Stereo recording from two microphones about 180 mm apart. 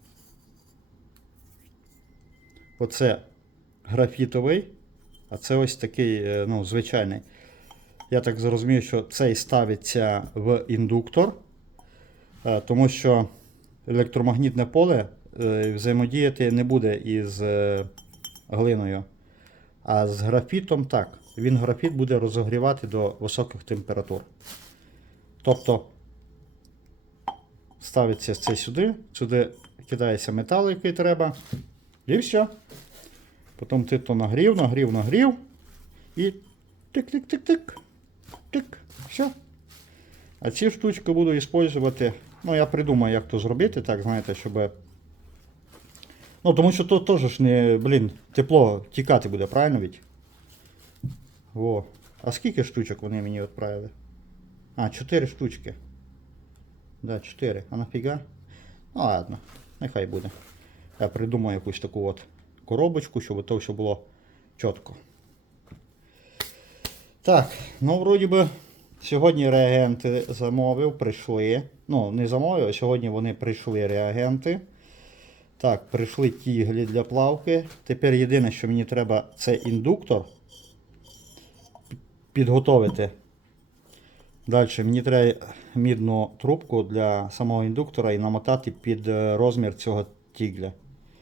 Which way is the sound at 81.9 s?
45° right (ahead or behind).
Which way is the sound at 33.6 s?
45° right (ahead or behind).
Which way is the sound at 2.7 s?
50° right (ahead or behind).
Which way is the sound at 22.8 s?
45° right (ahead or behind).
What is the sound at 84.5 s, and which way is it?
Speech, 45° right (ahead or behind).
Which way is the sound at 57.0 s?
40° right (ahead or behind).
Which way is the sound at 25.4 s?
45° right (ahead or behind).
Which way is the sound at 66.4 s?
25° right (ahead or behind).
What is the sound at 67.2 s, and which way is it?
Speech, 55° right (ahead or behind).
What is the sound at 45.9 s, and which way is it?
Speech, 40° right (ahead or behind).